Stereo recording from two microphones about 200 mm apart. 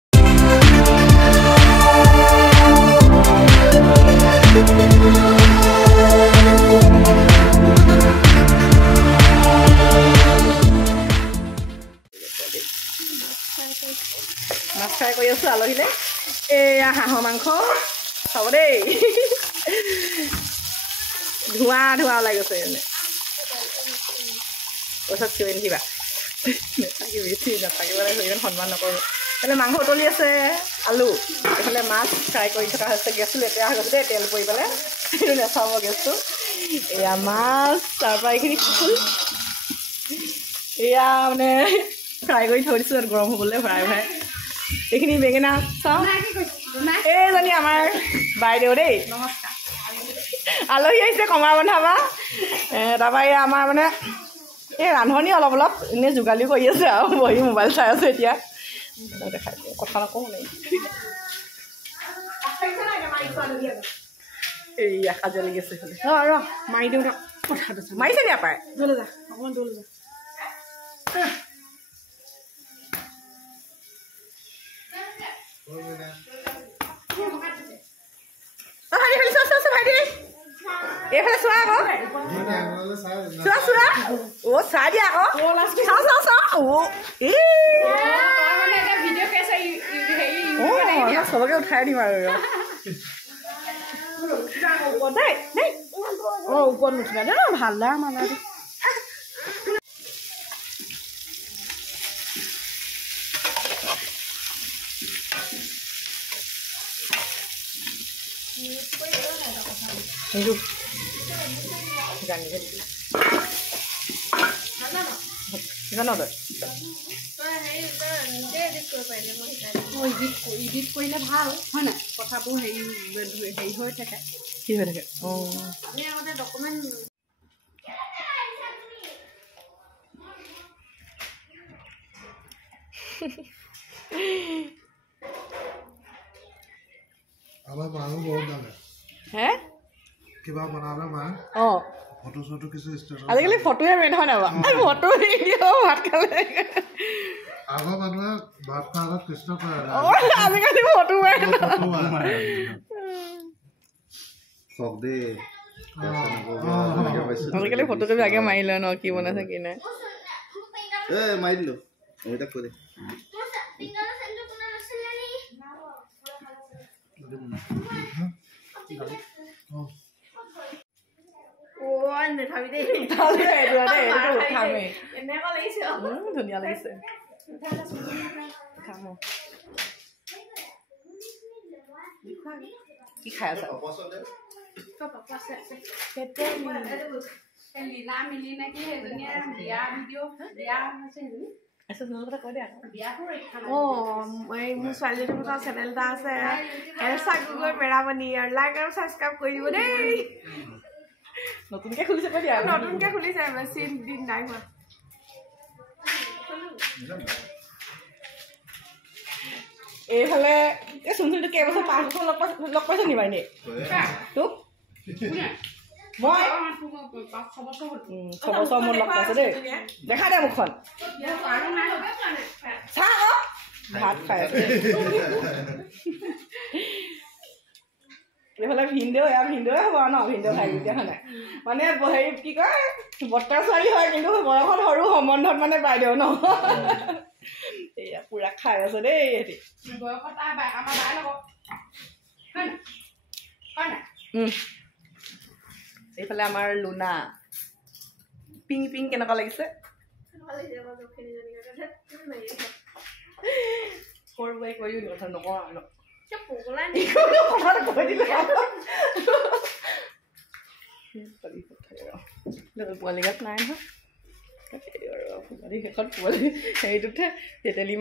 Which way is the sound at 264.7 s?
20° left (ahead or behind).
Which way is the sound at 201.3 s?
15° left (ahead or behind).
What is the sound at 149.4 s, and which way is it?
Speech, 15° right (ahead or behind).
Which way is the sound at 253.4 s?
20° left (ahead or behind).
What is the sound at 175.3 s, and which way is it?
A woman's voice, 15° right (ahead or behind).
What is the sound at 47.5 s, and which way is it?
Speech, centre (ahead or behind).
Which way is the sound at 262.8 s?
15° left (ahead or behind).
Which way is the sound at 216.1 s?
30° right (ahead or behind).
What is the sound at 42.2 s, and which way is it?
Frying, 5° left (ahead or behind).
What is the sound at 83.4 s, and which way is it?
Speech, 10° right (ahead or behind).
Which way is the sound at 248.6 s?
Centre (ahead or behind).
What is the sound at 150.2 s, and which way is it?
Speech, 5° left (ahead or behind).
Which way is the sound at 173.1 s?
20° left (ahead or behind).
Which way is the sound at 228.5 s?
35° right (ahead or behind).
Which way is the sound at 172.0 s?
5° right (ahead or behind).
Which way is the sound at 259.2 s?
20° left (ahead or behind).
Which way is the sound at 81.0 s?
5° right (ahead or behind).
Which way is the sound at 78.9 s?
10° right (ahead or behind).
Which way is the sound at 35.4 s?
Centre (ahead or behind).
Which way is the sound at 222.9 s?
20° right (ahead or behind).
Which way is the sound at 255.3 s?
25° left (ahead or behind).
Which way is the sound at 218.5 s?
30° right (ahead or behind).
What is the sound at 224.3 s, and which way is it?
Speech, 20° right (ahead or behind).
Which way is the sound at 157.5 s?
5° right (ahead or behind).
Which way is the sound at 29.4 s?
10° left (ahead or behind).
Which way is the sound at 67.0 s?
45° right (ahead or behind).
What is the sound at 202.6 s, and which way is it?
A woman's voice, 15° right (ahead or behind).